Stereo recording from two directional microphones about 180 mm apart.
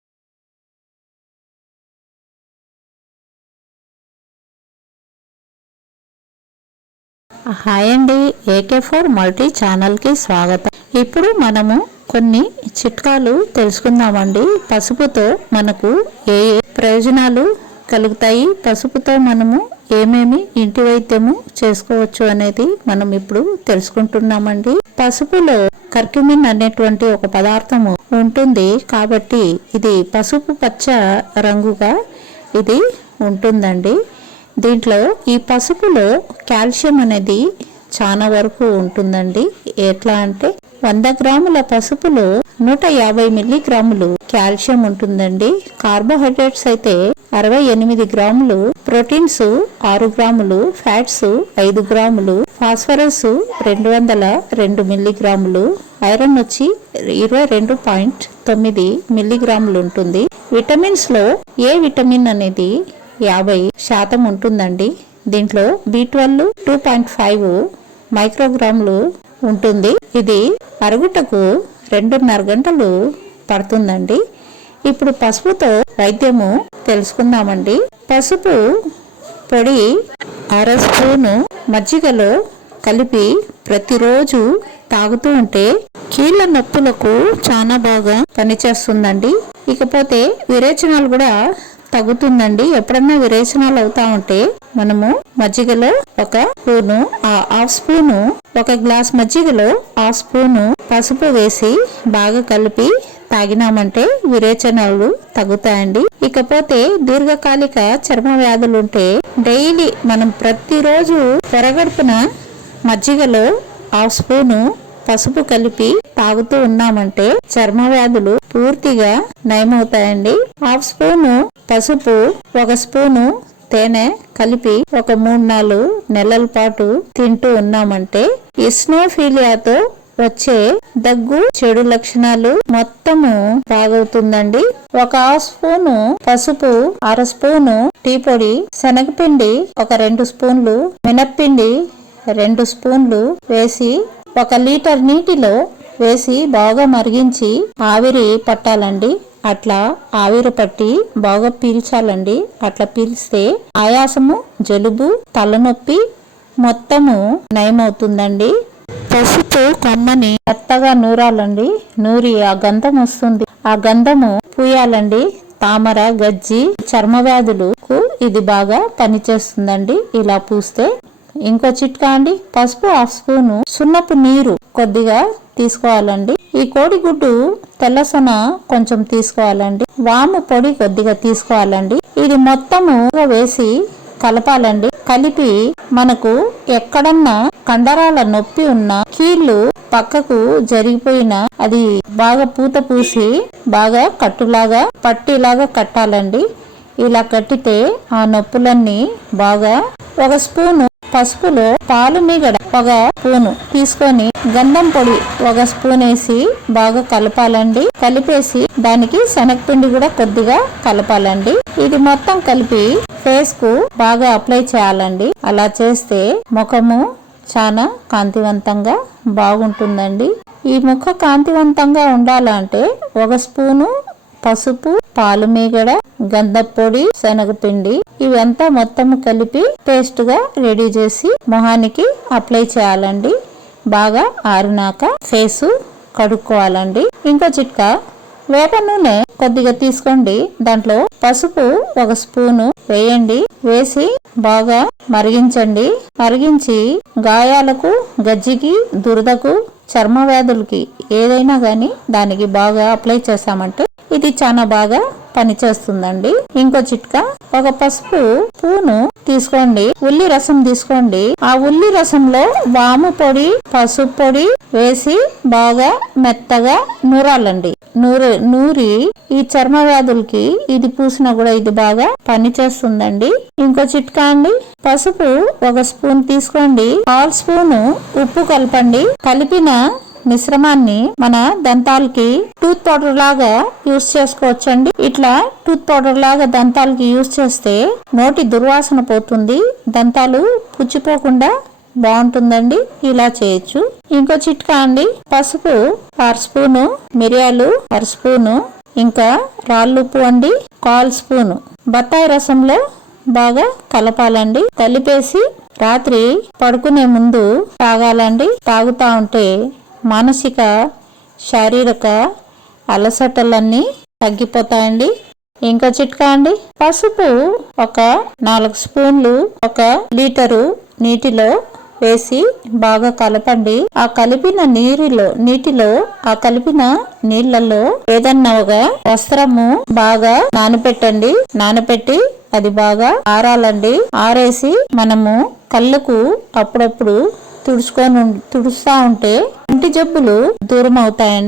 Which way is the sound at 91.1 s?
55° right (ahead or behind).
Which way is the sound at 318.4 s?
20° right (ahead or behind).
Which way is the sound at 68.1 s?
30° right (ahead or behind).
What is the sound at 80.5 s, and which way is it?
Speech, 70° right (ahead or behind).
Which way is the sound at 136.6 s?
15° right (ahead or behind).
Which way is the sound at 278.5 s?
30° right (ahead or behind).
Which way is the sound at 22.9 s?
45° right (ahead or behind).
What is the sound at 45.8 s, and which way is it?
A woman's voice, 45° right (ahead or behind).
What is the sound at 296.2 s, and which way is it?
A woman's voice, 25° right (ahead or behind).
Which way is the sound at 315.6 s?
Centre (ahead or behind).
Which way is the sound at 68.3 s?
45° right (ahead or behind).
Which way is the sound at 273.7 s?
30° right (ahead or behind).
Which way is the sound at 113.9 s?
45° right (ahead or behind).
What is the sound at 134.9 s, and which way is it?
Speech, 20° right (ahead or behind).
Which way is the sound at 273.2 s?
35° right (ahead or behind).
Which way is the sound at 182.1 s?
25° right (ahead or behind).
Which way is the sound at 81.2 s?
55° right (ahead or behind).